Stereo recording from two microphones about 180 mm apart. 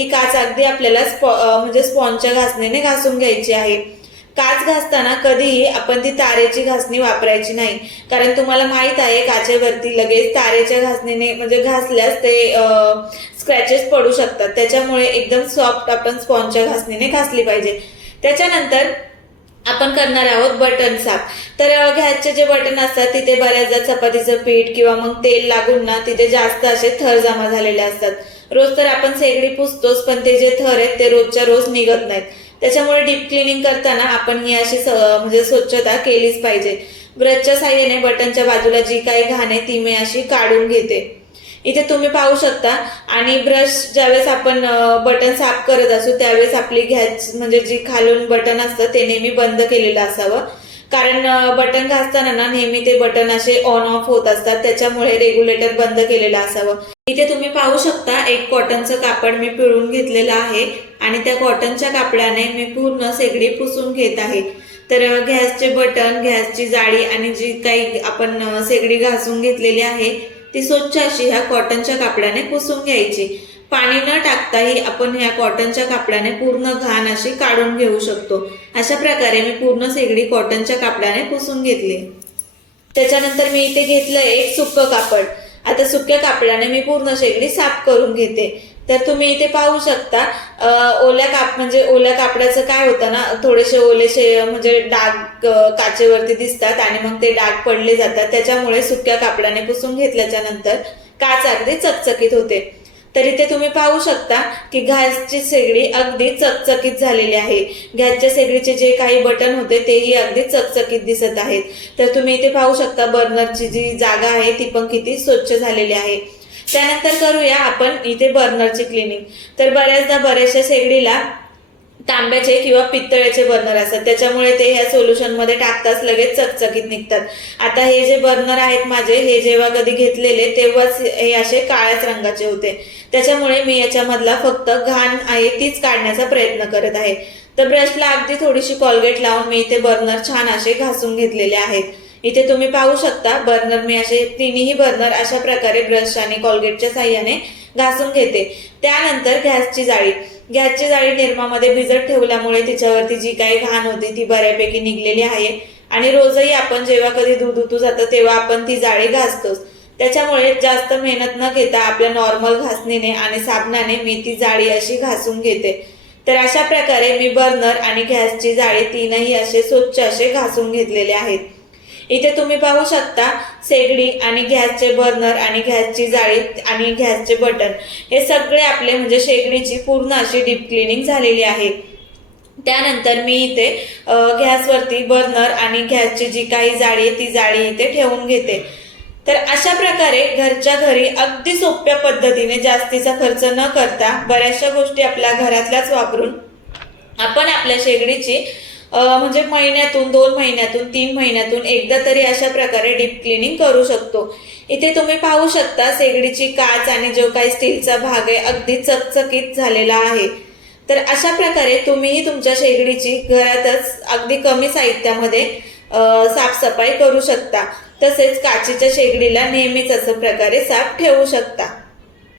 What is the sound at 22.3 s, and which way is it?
A woman's voice, 25° left (ahead or behind).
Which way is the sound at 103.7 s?
25° left (ahead or behind).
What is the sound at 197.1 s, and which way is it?
A woman's voice, 30° left (ahead or behind).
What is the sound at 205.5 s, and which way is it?
A woman's voice, 30° left (ahead or behind).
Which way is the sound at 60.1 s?
40° left (ahead or behind).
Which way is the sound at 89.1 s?
25° left (ahead or behind).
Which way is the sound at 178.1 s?
30° left (ahead or behind).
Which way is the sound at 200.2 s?
25° left (ahead or behind).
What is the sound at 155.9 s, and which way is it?
A woman's voice, 30° left (ahead or behind).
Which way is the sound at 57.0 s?
40° left (ahead or behind).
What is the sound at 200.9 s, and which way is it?
A woman's voice, 25° left (ahead or behind).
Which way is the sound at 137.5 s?
25° left (ahead or behind).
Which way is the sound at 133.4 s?
25° left (ahead or behind).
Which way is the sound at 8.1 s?
25° left (ahead or behind).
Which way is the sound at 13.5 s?
25° left (ahead or behind).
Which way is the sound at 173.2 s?
25° left (ahead or behind).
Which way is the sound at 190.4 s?
30° left (ahead or behind).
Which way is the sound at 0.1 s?
25° left (ahead or behind).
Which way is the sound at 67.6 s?
35° left (ahead or behind).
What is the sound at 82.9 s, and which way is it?
A woman's voice, 25° left (ahead or behind).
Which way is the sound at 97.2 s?
25° left (ahead or behind).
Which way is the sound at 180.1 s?
30° left (ahead or behind).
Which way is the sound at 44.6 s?
25° left (ahead or behind).